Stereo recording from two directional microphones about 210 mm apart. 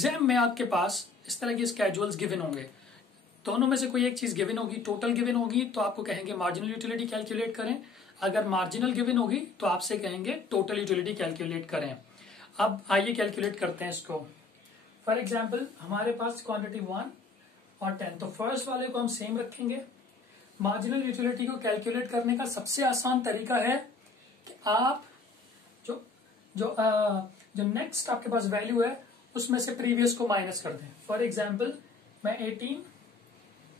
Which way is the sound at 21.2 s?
15° right (ahead or behind).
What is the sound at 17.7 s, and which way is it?
Speech, 15° right (ahead or behind).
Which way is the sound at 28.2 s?
15° right (ahead or behind).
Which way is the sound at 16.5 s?
10° right (ahead or behind).